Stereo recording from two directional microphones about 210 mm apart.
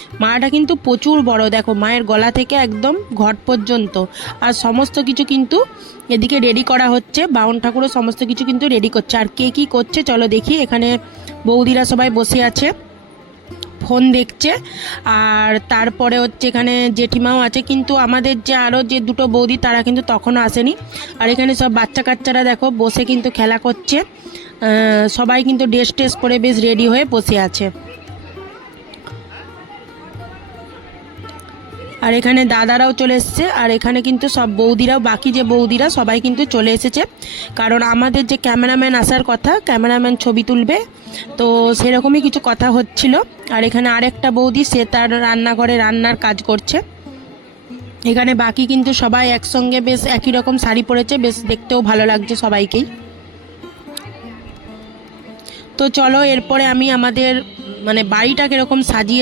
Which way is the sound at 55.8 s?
50° right (ahead or behind).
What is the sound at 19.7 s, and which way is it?
Speech, 50° right (ahead or behind).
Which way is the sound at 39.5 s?
60° right (ahead or behind).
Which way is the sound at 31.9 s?
55° right (ahead or behind).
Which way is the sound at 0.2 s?
55° right (ahead or behind).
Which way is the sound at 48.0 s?
55° right (ahead or behind).